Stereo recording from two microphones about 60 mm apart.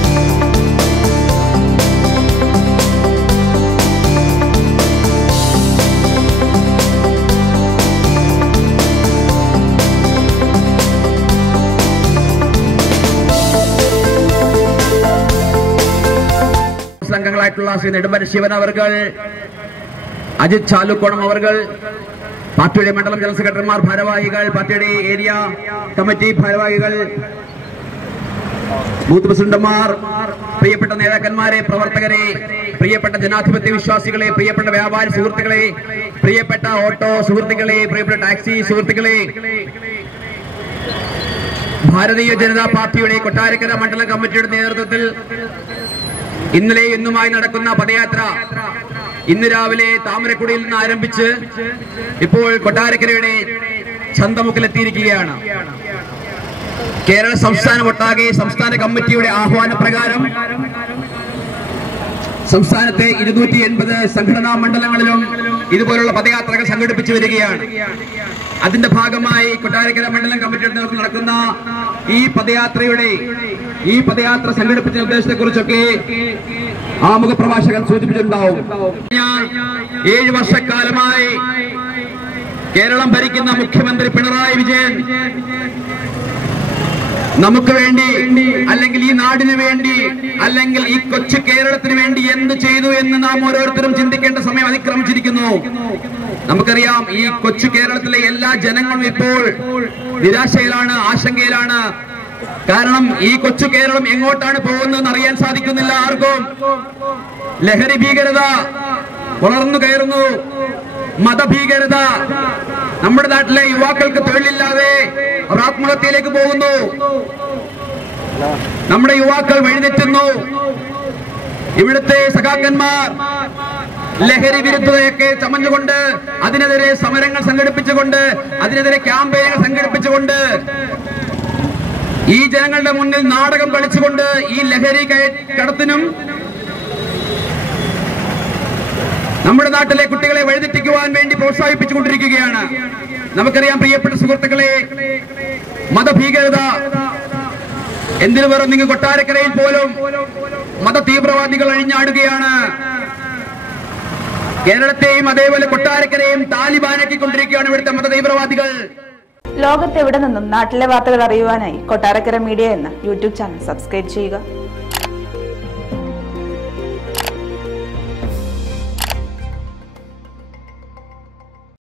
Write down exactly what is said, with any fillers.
സംഘങ്ങളായിട്ടുള്ള ശ്രീ നെടുമ്പൻ ശിവൻ അവർകൾ, അജിത് ചാലുക്കോണം അവർകൾ, പാർട്ടിയുടെ മണ്ഡലം ജനറൽ സെക്രട്ടറിമാർ, ഭാരവാഹികൾ, പാർട്ടിയുടെ ഏരിയ കമ്മിറ്റി ഭാരവാഹികൾ, ബൂത്ത് പ്രസിഡന്റുമാർ, പ്രിയപ്പെട്ട നേതാക്കന്മാരെ, പ്രവർത്തകരെ, പ്രിയപ്പെട്ട ജനാധിപത്യ വിശ്വാസികളെ, പ്രിയപ്പെട്ട വ്യാപാരി സുഹൃത്തുക്കളെ, പ്രിയപ്പെട്ട ഓട്ടോ സുഹൃത്തുക്കളെ, പ്രിയപ്പെട്ട ടാക്സി സുഹൃത്തുക്കളെ, ഭാരതീയ ജനതാ പാർട്ടിയുടെ കൊട്ടാരക്കര മണ്ഡലം കമ്മിറ്റിയുടെ നേതൃത്വത്തിൽ ഇന്നലെ ഇന്നുമായി നടക്കുന്ന പദയാത്ര ഇന്ന് രാവിലെ താമരക്കുടിയിൽ നിന്ന് ആരംഭിച്ച് ഇപ്പോൾ കൊട്ടാരക്കരയുടെ ചന്തമുക്കിലെത്തിയിരിക്കുകയാണ്. കേരള സംസ്ഥാനം ഒട്ടാകെ സംസ്ഥാന കമ്മിറ്റിയുടെ ആഹ്വാന പ്രകാരം സംസ്ഥാനത്തെ ഇരുന്നൂറ്റി എൺപത് സംഘടനാ മണ്ഡലങ്ങളിലും ഇതുപോലുള്ള പദയാത്രകൾ സംഘടിപ്പിച്ചു വരികയാണ്. അതിന്റെ ഭാഗമായി കൊട്ടാരക്കര മണ്ഡലം കമ്മിറ്റിയുടെ നേതൃത്വത്തിൽ നടക്കുന്ന ഈ പദയാത്രയുടെ ഈ പദയാത്ര സംഘടിപ്പിച്ച ഉദ്ദേശത്തെ കുറിച്ചൊക്കെ ആമുഖ പ്രഭാഷകൻ സൂചിപ്പിച്ചിട്ടുണ്ടാവും. ഏഴ് വർഷക്കാലമായി കേരളം ഭരിക്കുന്ന മുഖ്യമന്ത്രി പിണറായി വിജയൻ നമുക്ക് വേണ്ടി, അല്ലെങ്കിൽ ഈ നാടിന് വേണ്ടി, അല്ലെങ്കിൽ ഈ കൊച്ചു കേരളത്തിന് വേണ്ടി എന്ത് ചെയ്തു എന്ന് നാം ഓരോരുത്തരും ചിന്തിക്കേണ്ട സമയം അതിക്രമിച്ചിരിക്കുന്നു. നമുക്കറിയാം, ഈ കൊച്ചു കേരളത്തിലെ എല്ലാ ജനങ്ങളും ഇപ്പോൾ നിരാശയിലാണ്, ആശങ്കയിലാണ്. കാരണം ഈ കൊച്ചു കേരളം എങ്ങോട്ടാണ് പോകുന്നതെന്ന് അറിയാൻ സാധിക്കുന്നില്ല ആർക്കും. ലഹരി ഭീകരത വളർന്നു കയറുന്നു, മതഭീകരത, നമ്മുടെ നാട്ടിലെ യുവാക്കൾക്ക് തൊഴിലില്ലാതെ അവർ ആത്മഹത്യയിലേക്ക് പോകുന്നു, നമ്മുടെ യുവാക്കൾ വഴിതെറ്റുന്നു. ഇവിടുത്തെ സഖാക്കന്മാർ ലഹരി വിരുദ്ധതയൊക്കെ ചമഞ്ഞുകൊണ്ട് അതിനെതിരെ സമരങ്ങൾ സംഘടിപ്പിച്ചുകൊണ്ട് അതിനെതിരെ ക്യാമ്പയിനുകൾ സംഘടിപ്പിച്ചുകൊണ്ട് ഈ ജനങ്ങളുടെ മുന്നിൽ നാടകം കളിച്ചുകൊണ്ട് ഈ ലഹരി കടത്തിനും നമ്മുടെ നാട്ടിലെ കുട്ടികളെ വഴിതെറ്റിക്കുവാൻ വേണ്ടി പ്രോത്സാഹിപ്പിച്ചുകൊണ്ടിരിക്കുകയാണ്. നമുക്കറിയാം പ്രിയപ്പെട്ട സുഹൃത്തുക്കളെ, മതഭീകരത എന്തിനു വേറെ നിങ്ങൾ കൊട്ടാരക്കരയിൽ പോലും മത തീവ്രവാദികൾ അഴിഞ്ഞാടുകയാണ്. കേരളത്തെയും അതേപോലെ കൊട്ടാരക്കരയും താലിബാനാക്കിക്കൊണ്ടിരിക്കുകയാണ് ഇവിടുത്തെ മത തീവ്രവാദികൾ. ലോകത്തെവിടെ നിന്നും നാട്ടിലെ വാർത്തകൾ അറിയുവാനായി കൊട്ടാരക്കര മീഡിയ എന്ന യൂട്യൂബ് ചാനൽ സബ്സ്ക്രൈബ് ചെയ്യുക.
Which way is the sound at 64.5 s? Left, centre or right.
Left.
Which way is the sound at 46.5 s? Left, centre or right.
Right.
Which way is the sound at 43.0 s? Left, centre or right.
Right.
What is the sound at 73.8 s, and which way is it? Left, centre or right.
A man's voice, right.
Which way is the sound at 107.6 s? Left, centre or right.
Right.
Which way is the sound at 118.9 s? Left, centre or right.
Right.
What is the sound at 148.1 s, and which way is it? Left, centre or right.
A man's voice, right.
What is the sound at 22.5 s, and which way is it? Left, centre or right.
A man's voice, right.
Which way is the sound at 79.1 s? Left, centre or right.
Right.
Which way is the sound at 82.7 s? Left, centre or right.
Right.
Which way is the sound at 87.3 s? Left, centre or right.
Right.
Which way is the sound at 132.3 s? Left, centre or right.
Right.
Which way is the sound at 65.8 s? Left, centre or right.
Centre.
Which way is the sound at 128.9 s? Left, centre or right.
Right.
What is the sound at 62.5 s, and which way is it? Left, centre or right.
A man's voice, left.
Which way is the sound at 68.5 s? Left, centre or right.
Right.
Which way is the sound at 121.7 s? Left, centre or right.
Right.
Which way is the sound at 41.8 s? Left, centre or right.
Right.